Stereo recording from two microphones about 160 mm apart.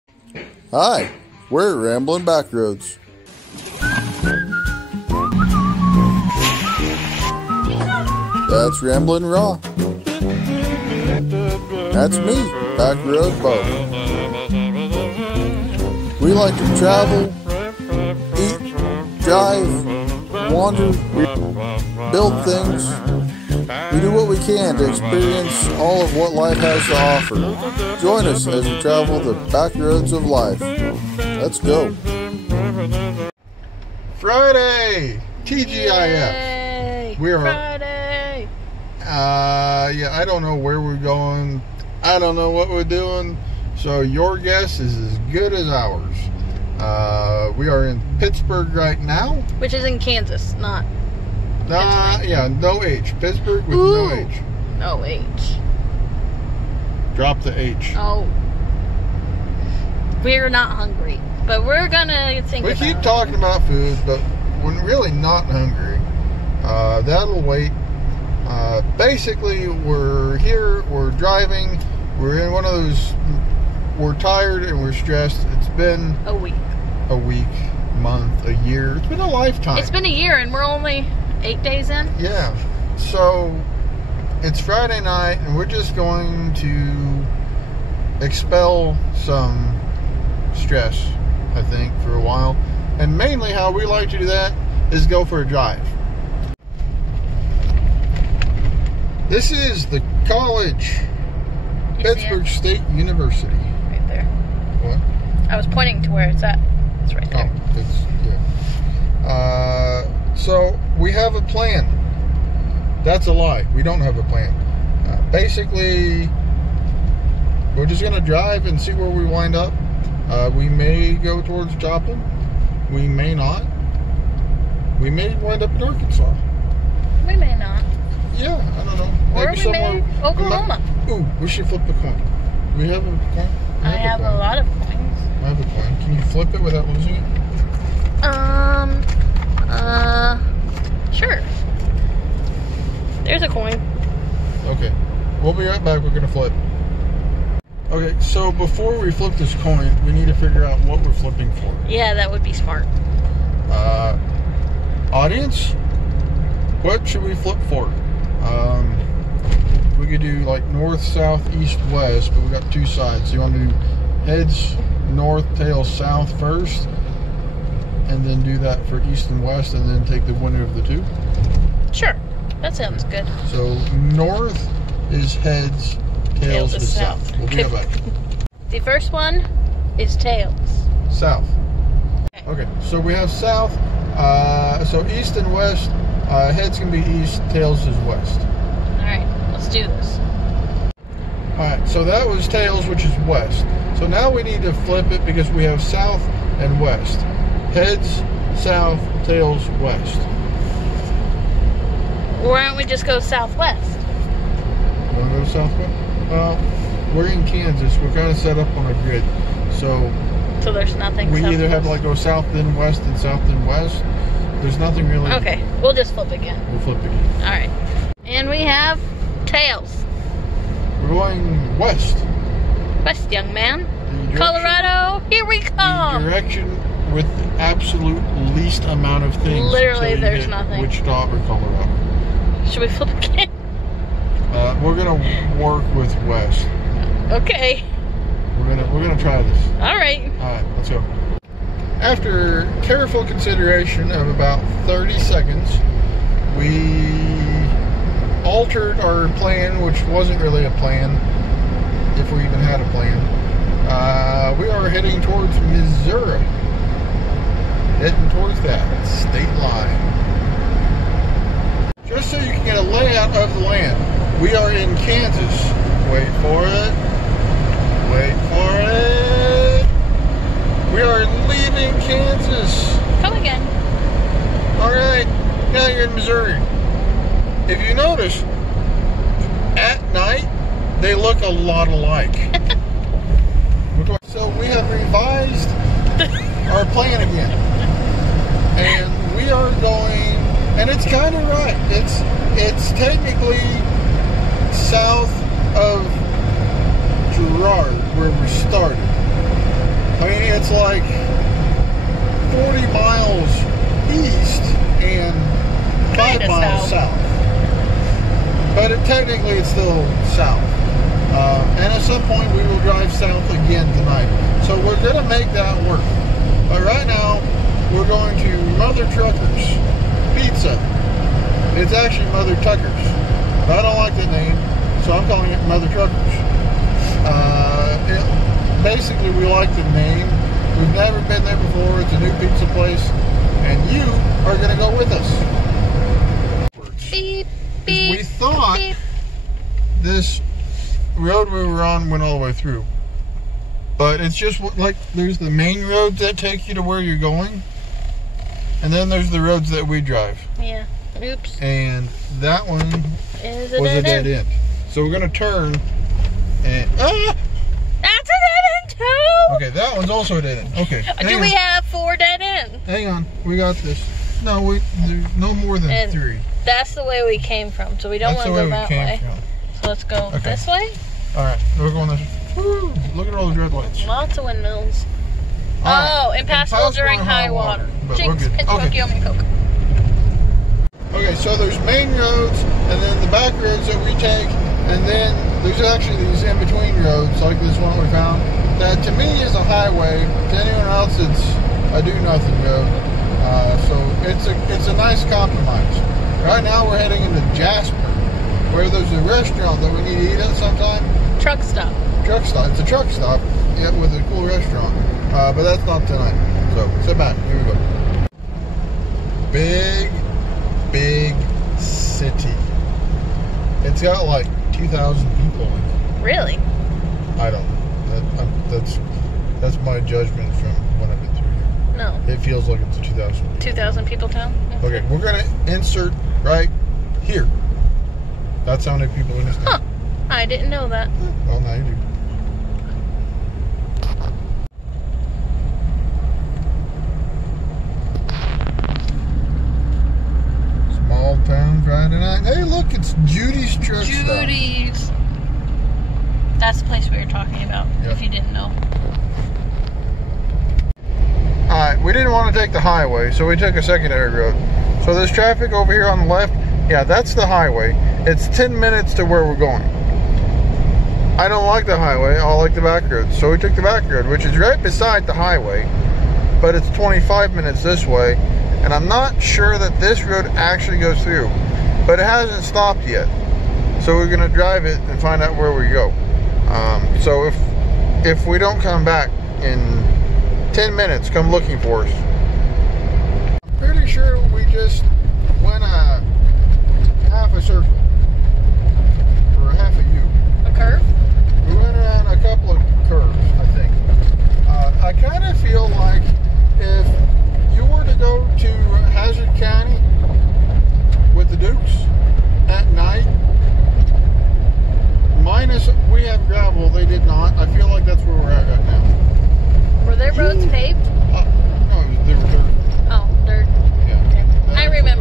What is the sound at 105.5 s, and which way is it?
Speech, 20° right (ahead or behind).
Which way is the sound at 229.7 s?
10° left (ahead or behind).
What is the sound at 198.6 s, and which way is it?
Speech, 70° right (ahead or behind).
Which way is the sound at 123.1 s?
60° right (ahead or behind).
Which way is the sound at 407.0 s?
65° right (ahead or behind).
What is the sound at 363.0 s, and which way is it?
Speech, 60° right (ahead or behind).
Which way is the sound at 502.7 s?
60° right (ahead or behind).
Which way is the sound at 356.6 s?
55° right (ahead or behind).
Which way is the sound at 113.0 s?
65° right (ahead or behind).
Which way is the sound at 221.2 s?
65° right (ahead or behind).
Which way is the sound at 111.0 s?
75° right (ahead or behind).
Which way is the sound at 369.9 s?
10° left (ahead or behind).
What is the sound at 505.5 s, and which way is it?
Vehicle, 60° right (ahead or behind).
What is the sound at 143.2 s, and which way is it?
Speech, 10° right (ahead or behind).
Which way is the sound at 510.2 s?
10° right (ahead or behind).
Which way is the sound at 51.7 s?
65° right (ahead or behind).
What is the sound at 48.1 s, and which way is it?
Speech, 70° right (ahead or behind).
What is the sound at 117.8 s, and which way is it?
Speech, 60° right (ahead or behind).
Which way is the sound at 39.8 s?
70° right (ahead or behind).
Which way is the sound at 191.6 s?
65° right (ahead or behind).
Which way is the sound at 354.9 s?
80° right.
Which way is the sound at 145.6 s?
75° right (ahead or behind).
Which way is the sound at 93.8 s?
55° right (ahead or behind).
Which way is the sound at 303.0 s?
60° right (ahead or behind).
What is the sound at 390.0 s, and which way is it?
Speech, 70° right (ahead or behind).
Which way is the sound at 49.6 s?
5° left (ahead or behind).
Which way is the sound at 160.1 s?
85° right.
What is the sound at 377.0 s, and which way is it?
Speech, centre (ahead or behind).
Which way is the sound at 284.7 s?
65° right (ahead or behind).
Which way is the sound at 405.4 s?
60° right (ahead or behind).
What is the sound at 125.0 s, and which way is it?
Speech, 65° right (ahead or behind).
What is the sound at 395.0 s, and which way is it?
Speech, 75° right (ahead or behind).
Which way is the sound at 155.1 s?
75° right (ahead or behind).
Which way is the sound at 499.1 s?
60° right (ahead or behind).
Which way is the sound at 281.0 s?
50° right (ahead or behind).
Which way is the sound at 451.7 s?
20° right (ahead or behind).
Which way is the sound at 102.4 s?
70° right (ahead or behind).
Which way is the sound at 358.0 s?
5° right (ahead or behind).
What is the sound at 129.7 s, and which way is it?
Speech, 10° right (ahead or behind).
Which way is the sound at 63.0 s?
50° right (ahead or behind).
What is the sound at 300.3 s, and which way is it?
Speech, 60° right (ahead or behind).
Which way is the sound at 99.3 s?
60° right (ahead or behind).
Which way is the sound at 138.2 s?
20° right (ahead or behind).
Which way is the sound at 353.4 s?
10° right (ahead or behind).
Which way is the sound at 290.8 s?
55° right (ahead or behind).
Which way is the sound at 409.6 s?
60° right (ahead or behind).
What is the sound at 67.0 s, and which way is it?
Speech, 65° right (ahead or behind).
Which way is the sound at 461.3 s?
20° right (ahead or behind).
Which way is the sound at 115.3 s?
65° right (ahead or behind).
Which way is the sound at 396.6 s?
70° right (ahead or behind).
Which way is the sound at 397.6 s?
80° right.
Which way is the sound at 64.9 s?
75° right (ahead or behind).